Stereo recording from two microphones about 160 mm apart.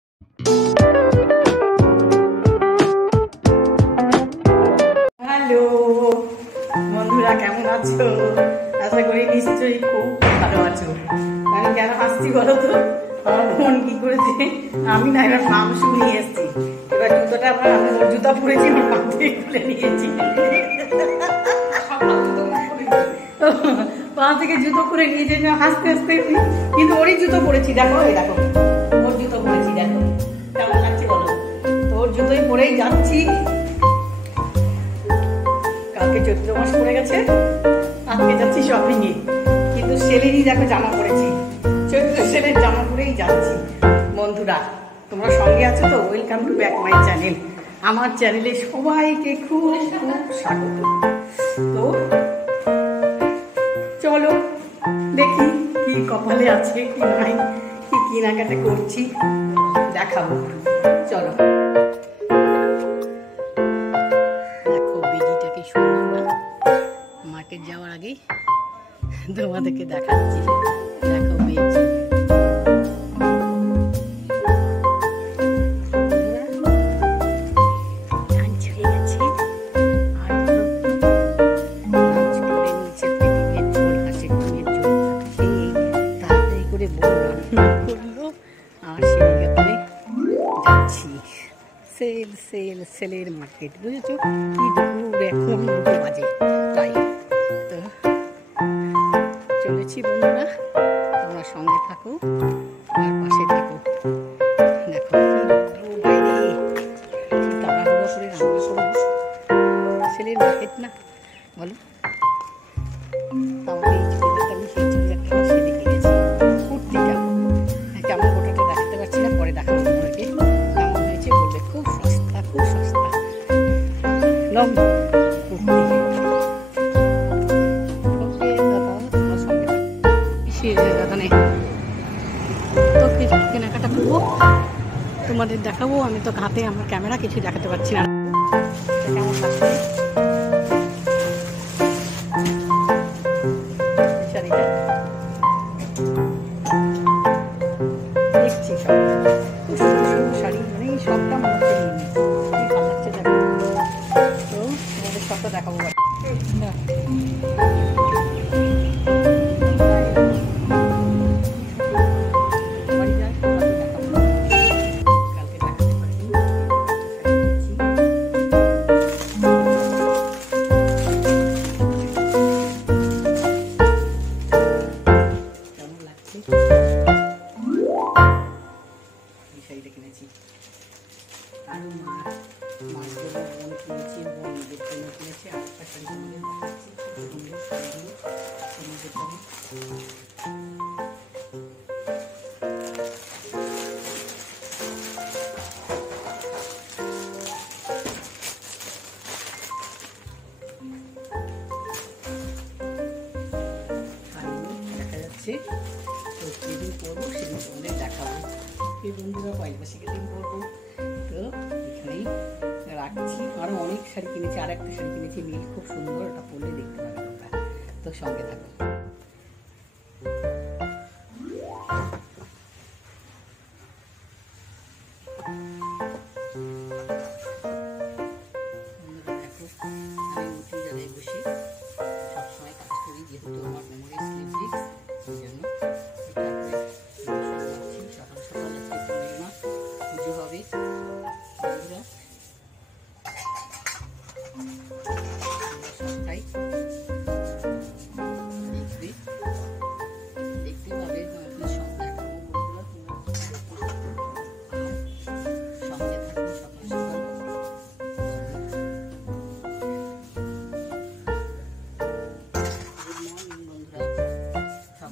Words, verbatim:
Hello বন্ধুরা, কেমন আছো? আশা করি নিশ্চয়ই খুব ভালো আছো। আমি কেন হাসছি বলো তো? আমার বোন কি করেছে, আমি না এবার ফার্ম শু নিয়ে এসেছি। এবার জুতোটা আবার আমি ওর জুতা পরেছি, আমার পা থেকে খুলে নিয়েছি। পা থেকে জুতো করে নিয়েছে, হাসতে হাসতে কিন্তু ওরই জুতো পরেছি। দেখো এই দেখো ওর জুতো পরেছি, দেখো কেমন লাগছে বলো? তো ওর জুতোই পরেই যাচ্ছি। কালকে চৈত্র মাস পড়ে গেছে, আজকে যাচ্ছি শপিং এ। কিন্তু সেলেরই দেখো জামা পরেছি, চৈত্র সেলের জামা পরেই যাচ্ছি। বন্ধুরা তোমরা সঙ্গে আছো তো? Welcome to back my channel. আমার চ্যানেলে সবাইকে খুব খুব স্বাগত। তো চলো দেখি কি কপালে আছে কি নাই, কি কেনাকাটা করছি দেখাবো। চলো দেখো বেজিটা কি সুন্দর না? মার্কেট যাওয়ার আগেই তোমাদেরকে দেখাচ্ছি। দেখো বেজি, সেল সেল সেলের মার্কেট, বুঝেছো? কি দূর এখন দুটো বাজে তাই তো চলেছি। বন্ধুরা তোমরা সঙ্গে থাকো আর পাশে থাকো। দেখো কি বাইরে তাড়াহুড়ো করে রান্না করবো, সেলের মার্কেট না বলো? তাহলে এই চুড়িদারটা আমি সেই চুড়িদারটা আমার সেলে কিনেছি, কুর্তিটা কেমন ওটাটা দেখাতে পারছি না, পরে দেখাবো তোমাকে কেমন হয়েছে বলবে। খুব সস্তা, খুব সস্তা লং কুর্তি। ওকে দাদা তোমার সঙ্গে দাদা নেই তো কিছু কেনাকাটা করবো, তোমাদের দেখাবো। আমি তো হাতে আমার ক্যামেরা কিছু দেখাতে পারছি না। কেমন লাগছে শাড়িটা? দেখছি সব খুব সুন্দর সুন্দর শাড়ি, মানে সবটা মনে হচ্ছে নিয়ে ভালো লাগছে। দেখো তো তোমাদের সবটা দেখাবো। শাড়িটা কিনেছি আর মার মাছগুলো বোন কিনেছি, বোন নিজের জন্য কিনেছি। আর একটা শাড়ি তোমাদের দেখাচ্ছি, সুন্দর শাড়িগুলো তোমাদের জন্য। দেখা যাচ্ছে তো যেদিন পরবো সেদিন তোমাদের দেখাবো। এই বন্ধুরা পাইবাসীকে দিন করবো, তো এখানেই রাখছি। আরও অনেক শাড়ি কিনেছি, আর একটা শাড়ি কিনেছি নীল, খুব সুন্দর, ওটা পরলে দেখতে পাবে তোমরা। তো সঙ্গে থাকো। দেখো আমি উঠি জায়গায় বসে সবসময় কাজ করি, যেহেতু আমার মেমোরি স্লিপ ডিস্ক, সেই জন্য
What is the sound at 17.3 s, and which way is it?
Speech, 5° right (ahead or behind).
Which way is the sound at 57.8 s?
15° right (ahead or behind).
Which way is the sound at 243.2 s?
Centre (ahead or behind).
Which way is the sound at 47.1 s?
15° right (ahead or behind).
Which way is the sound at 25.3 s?
15° right (ahead or behind).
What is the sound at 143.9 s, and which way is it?
Music, centre (ahead or behind).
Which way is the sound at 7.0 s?
10° right (ahead or behind).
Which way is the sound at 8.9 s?
15° right (ahead or behind).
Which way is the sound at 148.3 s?
Centre (ahead or behind).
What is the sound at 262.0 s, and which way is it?
Music, centre (ahead or behind).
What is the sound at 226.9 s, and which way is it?
Music, centre (ahead or behind).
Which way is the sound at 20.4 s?
Centre (ahead or behind).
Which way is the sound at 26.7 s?
Centre (ahead or behind).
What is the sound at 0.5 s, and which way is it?
Music, centre (ahead or behind).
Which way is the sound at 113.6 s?
Centre (ahead or behind).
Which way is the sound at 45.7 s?
20° right (ahead or behind).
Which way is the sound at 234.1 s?
Centre (ahead or behind).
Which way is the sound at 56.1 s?
10° right (ahead or behind).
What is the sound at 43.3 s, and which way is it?
Speech, centre (ahead or behind).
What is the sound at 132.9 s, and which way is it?
Speech, centre (ahead or behind).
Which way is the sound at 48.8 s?
15° right (ahead or behind).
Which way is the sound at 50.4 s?
Centre (ahead or behind).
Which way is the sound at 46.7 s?
Centre (ahead or behind).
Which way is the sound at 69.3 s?
Centre (ahead or behind).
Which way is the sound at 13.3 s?
15° right (ahead or behind).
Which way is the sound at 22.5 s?
Centre (ahead or behind).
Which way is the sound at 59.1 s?
Centre (ahead or behind).